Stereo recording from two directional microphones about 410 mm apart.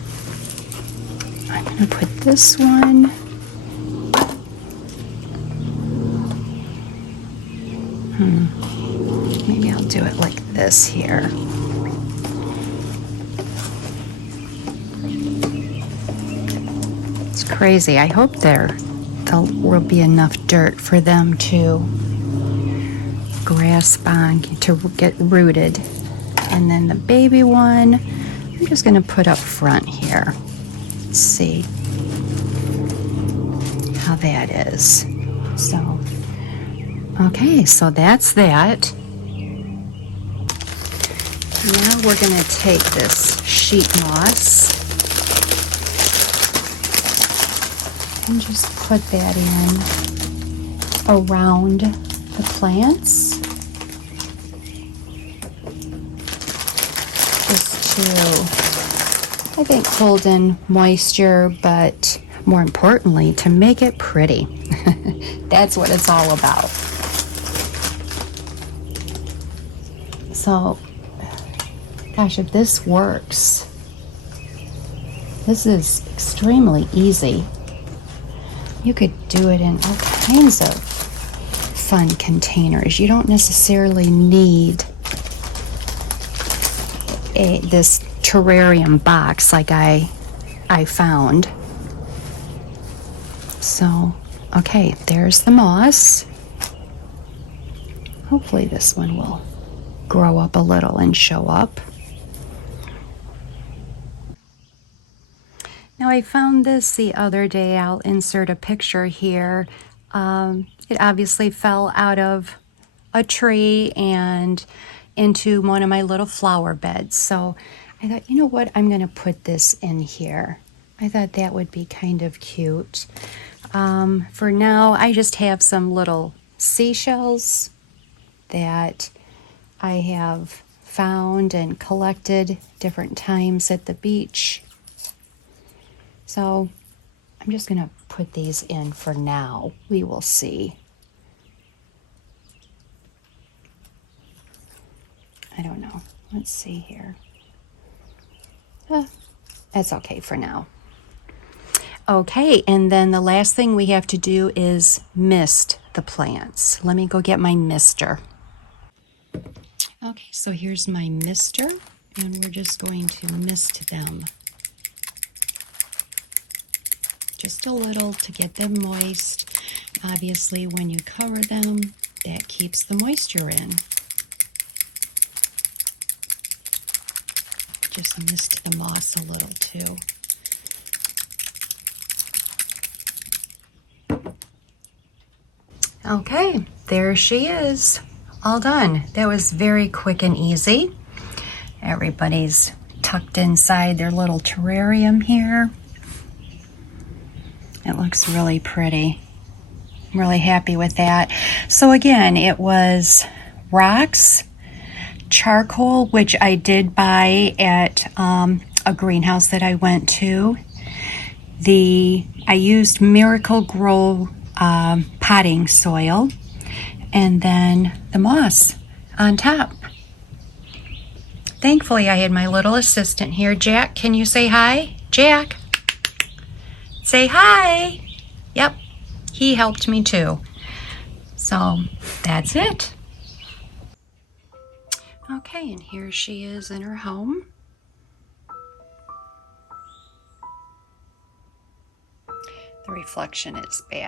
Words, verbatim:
I'm going to put this one hmm. maybe I'll do it like this here. It's crazy. I hope there there will be enough dirt for them to grasp on, to get rooted. And then the baby one, I'm just going to put up front here. Let's see how that is. So, okay, so that's that. Now we're going to take this sheet moss and just put that in around the plants, just to, I think, hold in moisture, but more importantly, to make it pretty. That's what it's all about. So, gosh, if this works, this is extremely easy. You could do it in all kinds of fun containers. You don't necessarily need a, this terrarium box like I I found. So, okay, there's the moss. Hopefully this one will grow up a little and show up. Now I found this the other day. I'll insert a picture here. Um, it obviously fell out of a tree and into one of my little flower beds. So I thought, you know what, I'm going to put this in here. I thought that would be kind of cute. Um, for now, I just have some little seashells that I have found and collected different times at the beach. So I'm just going to put these in for now. We will see. I don't know. Let's see here. Uh, that's okay for now. Okay, and then the last thing we have to do is mist the plants. Let me go get my mister. Okay, so here's my mister, and we're just going to mist them. Just a little to get them moist. Obviously, when you cover them, that keeps the moisture in. Just mist the moss a little too. Okay, there she is. All done. That was very quick and easy. Everybody's tucked inside their little terrarium here. It looks really pretty. I'm really happy with that. So again, it was rocks, charcoal, which I did buy at um, a greenhouse that I went to. The I used Miracle-Gro um, potting soil, and then the moss on top. Thankfully, I had my little assistant here. Jack, can you say hi? Jack? Say hi. Yep, he helped me too. So that's it. Okay, and here she is in her home. The reflection is bad.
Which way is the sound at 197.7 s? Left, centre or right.
Centre.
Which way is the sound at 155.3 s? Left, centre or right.
Centre.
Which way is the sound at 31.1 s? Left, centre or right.
Left.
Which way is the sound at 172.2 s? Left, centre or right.
Centre.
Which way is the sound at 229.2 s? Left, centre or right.
Centre.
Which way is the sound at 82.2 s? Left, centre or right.
Left.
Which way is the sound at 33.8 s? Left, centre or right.
Left.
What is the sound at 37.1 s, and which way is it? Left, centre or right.
A woman's voice, left.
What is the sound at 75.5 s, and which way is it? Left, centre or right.
Speech, centre.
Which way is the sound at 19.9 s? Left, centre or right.
Left.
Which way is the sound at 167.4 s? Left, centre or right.
Centre.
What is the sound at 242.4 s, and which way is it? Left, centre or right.
Speech, centre.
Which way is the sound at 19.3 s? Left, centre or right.
Left.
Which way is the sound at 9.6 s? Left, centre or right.
Left.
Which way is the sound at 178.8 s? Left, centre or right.
Centre.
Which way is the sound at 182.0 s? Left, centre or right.
Centre.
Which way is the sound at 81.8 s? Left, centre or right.
Left.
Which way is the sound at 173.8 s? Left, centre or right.
Centre.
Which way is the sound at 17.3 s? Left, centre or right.
Left.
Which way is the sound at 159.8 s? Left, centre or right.
Centre.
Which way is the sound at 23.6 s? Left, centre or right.
Left.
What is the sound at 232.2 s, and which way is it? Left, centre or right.
Speech, centre.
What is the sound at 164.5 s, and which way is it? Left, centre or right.
Scissors, centre.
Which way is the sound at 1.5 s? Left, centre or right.
Left.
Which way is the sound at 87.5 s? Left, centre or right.
Left.